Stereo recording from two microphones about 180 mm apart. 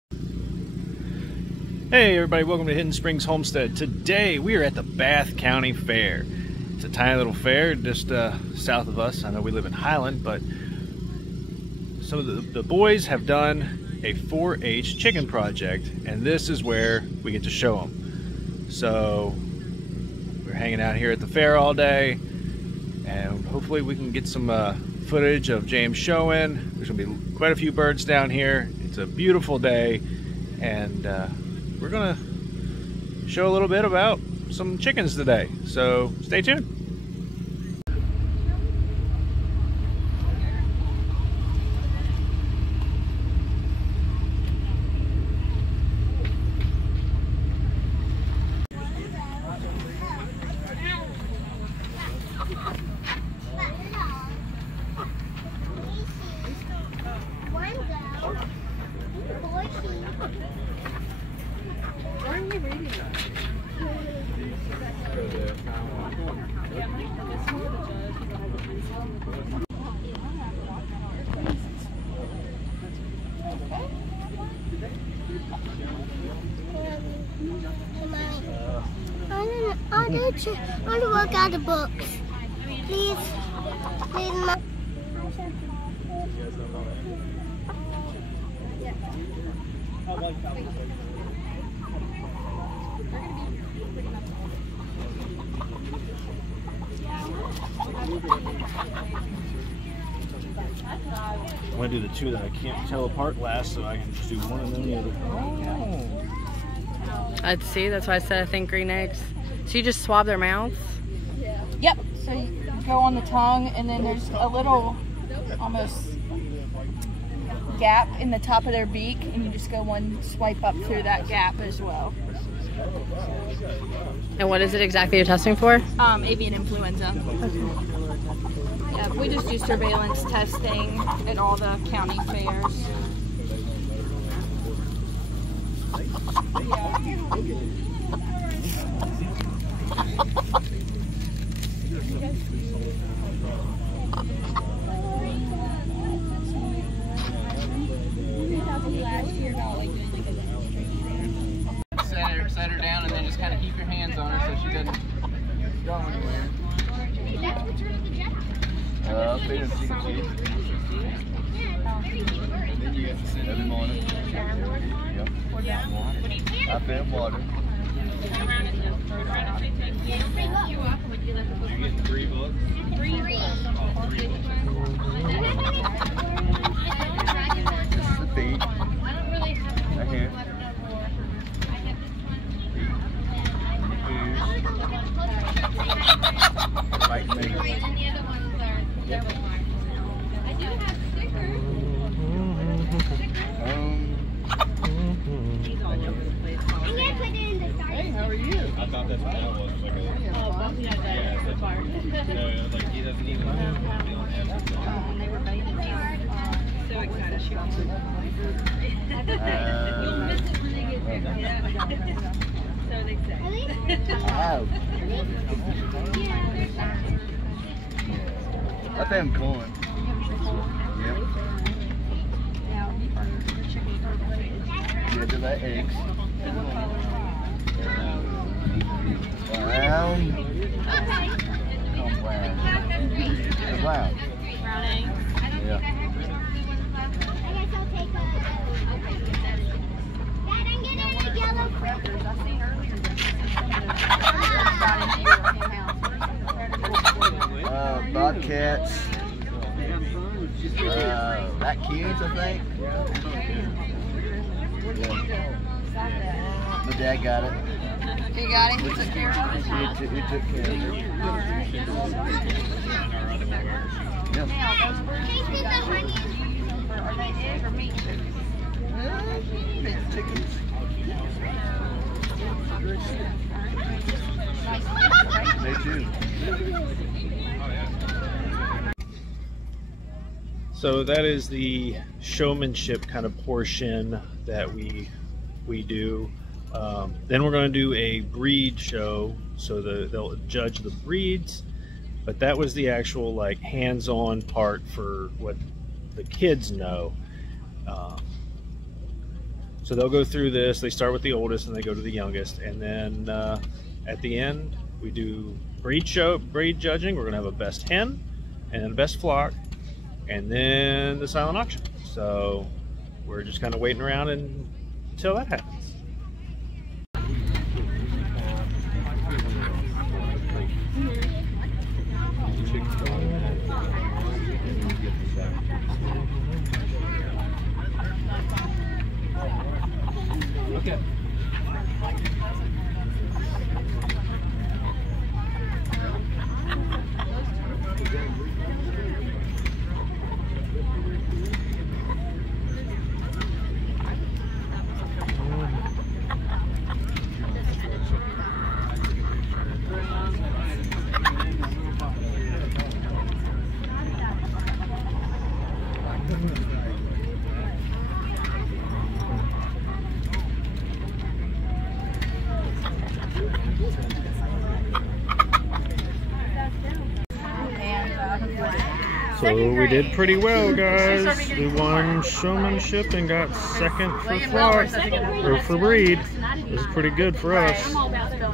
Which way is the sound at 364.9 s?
10° left (ahead or behind).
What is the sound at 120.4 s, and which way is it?
Speech, 55° right (ahead or behind).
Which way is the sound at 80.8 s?
5° left (ahead or behind).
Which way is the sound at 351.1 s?
10° left (ahead or behind).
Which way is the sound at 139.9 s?
35° right (ahead or behind).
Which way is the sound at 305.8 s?
5° right (ahead or behind).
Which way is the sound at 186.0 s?
5° right (ahead or behind).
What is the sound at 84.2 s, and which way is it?
Speech, 5° left (ahead or behind).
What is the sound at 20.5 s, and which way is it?
Speech, centre (ahead or behind).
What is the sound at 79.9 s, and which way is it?
Vehicle, 15° left (ahead or behind).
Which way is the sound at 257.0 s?
Centre (ahead or behind).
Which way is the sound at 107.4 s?
5° right (ahead or behind).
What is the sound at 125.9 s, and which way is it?
Speech, 75° right (ahead or behind).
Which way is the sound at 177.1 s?
5° left (ahead or behind).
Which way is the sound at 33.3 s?
Centre (ahead or behind).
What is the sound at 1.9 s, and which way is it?
Speech, centre (ahead or behind).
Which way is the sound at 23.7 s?
Centre (ahead or behind).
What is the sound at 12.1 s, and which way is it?
Speech, 5° right (ahead or behind).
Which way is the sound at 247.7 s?
15° right (ahead or behind).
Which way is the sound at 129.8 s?
60° right (ahead or behind).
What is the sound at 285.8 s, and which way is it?
Speech, 5° right (ahead or behind).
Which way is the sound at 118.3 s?
50° right (ahead or behind).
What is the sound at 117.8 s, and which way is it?
A woman's voice, 45° right (ahead or behind).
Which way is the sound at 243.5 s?
Centre (ahead or behind).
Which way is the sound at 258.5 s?
25° right (ahead or behind).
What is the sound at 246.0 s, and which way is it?
Chicken, 5° left (ahead or behind).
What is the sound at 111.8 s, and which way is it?
A woman's voice, 40° right (ahead or behind).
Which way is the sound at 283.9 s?
5° right (ahead or behind).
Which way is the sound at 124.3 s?
5° right (ahead or behind).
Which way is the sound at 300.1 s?
5° right (ahead or behind).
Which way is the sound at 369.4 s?
5° right (ahead or behind).